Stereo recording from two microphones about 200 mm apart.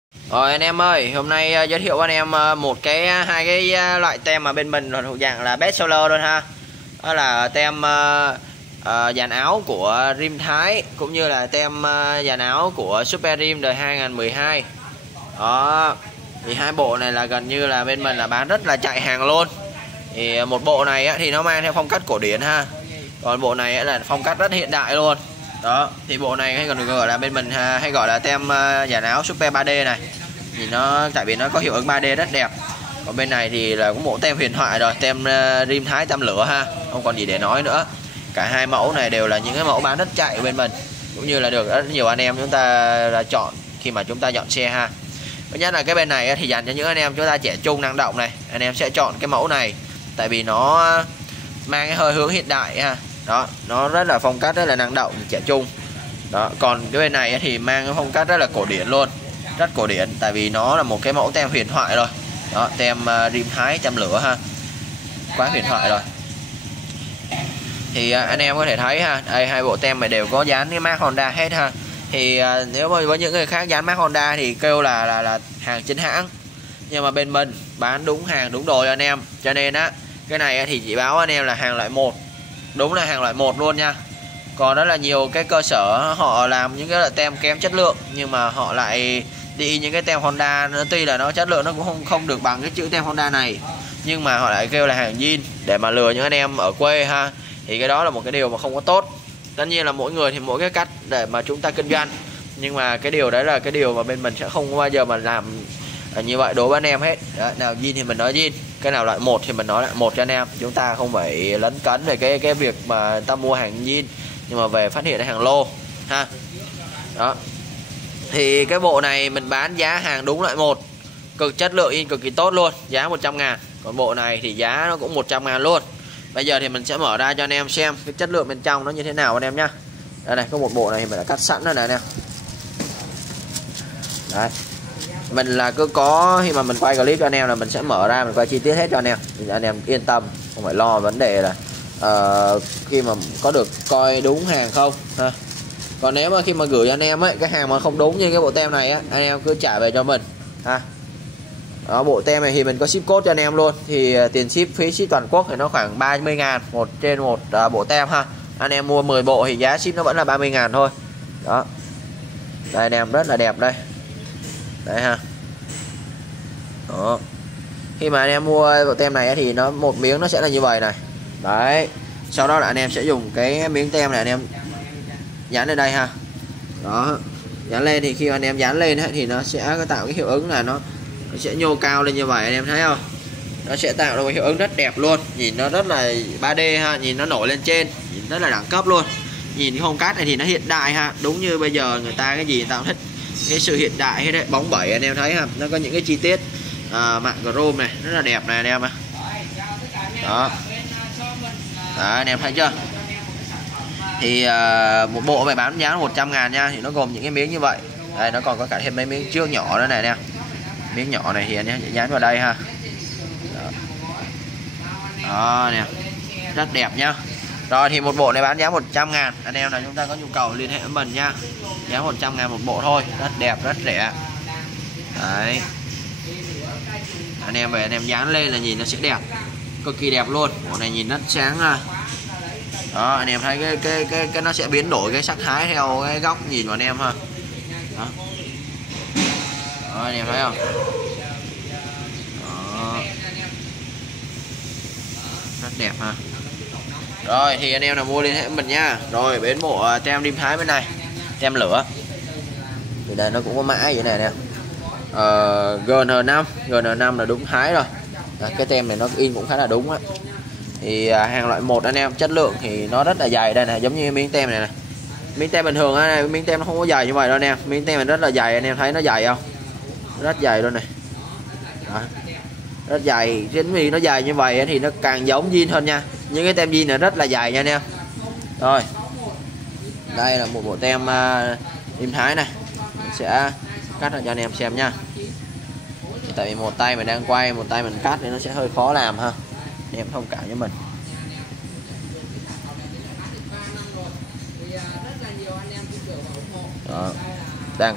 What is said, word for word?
Rồi anh em ơi, hôm nay uh, giới thiệu anh em uh, một cái hai cái uh, loại tem mà bên mình là thuộc dạng là best seller luôn ha. Đó là tem uh, uh, dàn áo của Rim Thái cũng như là tem uh, dàn áo của Super Rim đời hai không một hai. Đó. Thì hai bộ này là gần như là bên mình là bán rất là chạy hàng luôn. Thì một bộ này á, thì nó mang theo phong cách cổ điển ha. Còn bộ này á, là phong cách rất hiện đại luôn. Đó, thì bộ này hay còn được gọi là bên mình hay gọi là tem uh, dàn áo Super ba D này. Thì nó tại vì nó có hiệu ứng ba D rất đẹp. Còn bên này thì là có mẫu tem huyền thoại rồi, tem uh, Rim Thái tam lửa ha, không còn gì để nói nữa. Cả hai mẫu này đều là những cái mẫu bán rất chạy của bên mình, cũng như là được rất nhiều anh em chúng ta là chọn khi mà chúng ta dọn xe ha. Thứ nhất là cái bên này thì dành cho những anh em chúng ta trẻ trung năng động này, anh em sẽ chọn cái mẫu này tại vì nó mang cái hơi hướng hiện đại ha. Đó, nó rất là phong cách rất là năng động trẻ trung. Đó, còn cái bên này thì mang cái phong cách rất là cổ điển luôn, rất cổ điển tại vì nó là một cái mẫu tem huyền thoại rồi. Đó, tem uh, Rim Thái tam lửa ha, quá huyền thoại rồi. Thì uh, anh em có thể thấy ha, đây hai bộ tem này đều có dán cái mác Honda hết ha. Thì uh, nếu mà với những người khác dán mác Honda thì kêu là là là hàng chính hãng, nhưng mà bên mình bán đúng hàng đúng đồ cho anh em, cho nên á cái này thì chỉ báo anh em là hàng loại một, đúng là hàng loại một luôn nha. Còn đó là nhiều cái cơ sở họ làm những cái loại tem kém chất lượng, nhưng mà họ lại đi những cái tem Honda, nó tuy là nó chất lượng nó cũng không không được bằng cái chữ tem Honda này, nhưng mà họ lại kêu là hàng zin để mà lừa những anh em ở quê ha. Thì cái đó là một cái điều mà không có tốt. Tất nhiên là mỗi người thì mỗi cái cách để mà chúng ta kinh doanh, nhưng mà cái điều đấy là cái điều mà bên mình sẽ không bao giờ mà làm như vậy đối với anh em hết. Đó, nào zin thì mình nói zin, cái nào loại một thì mình nói lại một cho anh em. Chúng ta không phải lấn cấn về cái cái việc mà ta mua hàng zin nhưng mà về phát hiện hàng lô ha. Đó. Thì cái bộ này mình bán giá hàng đúng loại một, cực chất lượng in cực kỳ tốt luôn, giá một trăm ngàn. Còn bộ này thì giá nó cũng một trăm ngàn luôn. Bây giờ thì mình sẽ mở ra cho anh em xem cái chất lượng bên trong nó như thế nào anh em nhá. Đây này, có một bộ này thì mình đã cắt sẵn rồi này nè. Đấy. Mình là cứ có khi mà mình quay clip cho anh em là mình sẽ mở ra mình quay chi tiết hết cho anh em, thì anh em yên tâm, không phải lo vấn đề là uh, khi mà có được coi đúng hàng không ha. Còn nếu mà khi mà gửi cho anh em ấy cái hàng mà không đúng như cái bộ tem này á, anh em cứ trả về cho mình ha. Đó, bộ tem này thì mình có ship code cho anh em luôn. Thì uh, tiền ship phí ship toàn quốc thì nó khoảng ba mươi ngàn một trên một uh, bộ tem ha. Anh em mua mười bộ thì giá ship nó vẫn là ba mươi ngàn thôi. Đó. Đây anh em, rất là đẹp đây. Đấy ha. Đó. Khi mà anh em mua bộ tem này thì nó một miếng nó sẽ là như vậy này. Đấy. Sau đó là anh em sẽ dùng cái miếng tem này anh em dán lên đây ha. Đó. Dán lên thì khi anh em dán lên thì nó sẽ tạo cái hiệu ứng là nó, nó sẽ nhô cao lên như vậy anh em thấy không? Nó sẽ tạo ra một hiệu ứng rất đẹp luôn, nhìn nó rất là ba D ha, nhìn nó nổi lên trên, nhìn rất là đẳng cấp luôn. Nhìn cái phong cách này thì nó hiện đại ha, đúng như bây giờ người ta cái gì người ta cũng thích cái sự hiện đại hết đấy, bóng bẩy anh em thấy ha, nó có những cái chi tiết uh, mạng chrome này rất là đẹp này anh em ạ. Đó. Đó anh em thấy chưa? Thì uh, một bộ phải bán giá một trăm ngàn nha, thì nó gồm những cái miếng như vậy. Đây nó còn có cả thêm mấy miếng trước nhỏ nữa này nè. Miếng nhỏ này thì anh em dán vào đây ha. Đó, Đó nè. Rất đẹp nhá. Rồi thì một bộ này bán giá một trăm ngàn. Anh em nào chúng ta có nhu cầu liên hệ với mình nha. Giá một trăm ngàn một bộ thôi, rất đẹp, rất rẻ. Đấy. Anh em về anh em dán lên là nhìn nó sẽ đẹp, cực kỳ đẹp luôn. Bộ này nhìn rất sáng ha. Đó, anh em thấy cái cái cái cái nó sẽ biến đổi cái sắc thái theo cái góc nhìn của anh em ha. Đó. Đó, anh em thấy không? Đó. Rất đẹp ha. Rồi thì anh em nào mua liên hệ với mình nha. Rồi đến bộ tem Rim Thái bên này, tem lửa. Thì đây nó cũng có mã vậy này nè. Ờ, G N năm, G N năm là đúng Thái rồi. Đấy, cái tem này nó in cũng khá là đúng á. Thì à, hàng loại một anh em, chất lượng thì nó rất là dày đây này, giống như miếng tem này này. Miếng tem bình thường á, miếng tem nó không có dày như vậy đâu anh em. Miếng tem này rất là dày, anh em thấy nó dày không? Rất dày luôn này. Đó. Rất dày, chính vì nó dày như vậy thì nó càng giống zin hơn nha. Những cái tem zin này rất là dày nha anh em. Rồi. Đây là một bộ tem uh, Rim Thái này. Mình sẽ cắt ra cho anh em xem nha. Thì tại vì một tay mình đang quay, một tay mình cắt thì nó sẽ hơi khó làm ha. Anh em thông cảm với mình. Đó. Đang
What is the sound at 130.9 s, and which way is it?
Speech, 15° left (ahead or behind).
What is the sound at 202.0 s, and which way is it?
A man's voice, centre (ahead or behind).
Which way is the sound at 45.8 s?
Centre (ahead or behind).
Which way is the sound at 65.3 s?
10° right (ahead or behind).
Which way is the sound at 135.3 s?
Centre (ahead or behind).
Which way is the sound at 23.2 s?
10° right (ahead or behind).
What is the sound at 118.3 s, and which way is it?
A man's voice, 5° left (ahead or behind).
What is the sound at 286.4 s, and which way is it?
A man's voice, centre (ahead or behind).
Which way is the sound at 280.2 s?
15° right (ahead or behind).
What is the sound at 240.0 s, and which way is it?
Speech, centre (ahead or behind).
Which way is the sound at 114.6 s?
15° right (ahead or behind).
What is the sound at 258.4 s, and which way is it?
Speech, 20° left (ahead or behind).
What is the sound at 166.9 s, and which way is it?
Speech, centre (ahead or behind).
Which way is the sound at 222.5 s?
25° right (ahead or behind).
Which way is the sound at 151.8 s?
20° left (ahead or behind).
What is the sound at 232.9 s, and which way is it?
A man's voice, 5° left (ahead or behind).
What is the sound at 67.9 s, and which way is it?
Speech, centre (ahead or behind).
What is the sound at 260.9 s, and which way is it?
Speech, centre (ahead or behind).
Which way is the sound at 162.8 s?
15° left (ahead or behind).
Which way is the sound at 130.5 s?
25° left (ahead or behind).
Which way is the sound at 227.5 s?
5° right (ahead or behind).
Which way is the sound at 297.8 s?
5° right (ahead or behind).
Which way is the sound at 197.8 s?
Centre (ahead or behind).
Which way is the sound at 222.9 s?
5° right (ahead or behind).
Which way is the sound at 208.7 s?
Centre (ahead or behind).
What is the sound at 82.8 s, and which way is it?
Speech, 5° right (ahead or behind).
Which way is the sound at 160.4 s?
5° left (ahead or behind).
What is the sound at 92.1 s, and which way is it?
Speech, 5° right (ahead or behind).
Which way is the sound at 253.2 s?
15° left (ahead or behind).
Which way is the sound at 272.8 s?
10° right (ahead or behind).